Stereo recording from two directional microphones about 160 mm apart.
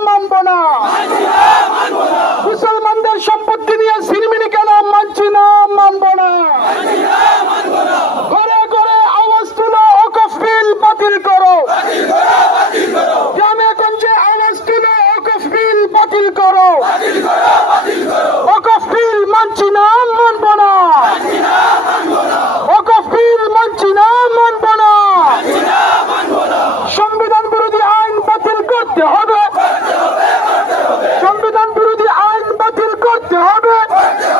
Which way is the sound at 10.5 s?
10° left (ahead or behind).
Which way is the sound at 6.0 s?
55° right (ahead or behind).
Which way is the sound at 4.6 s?
Centre (ahead or behind).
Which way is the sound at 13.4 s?
45° left (ahead or behind).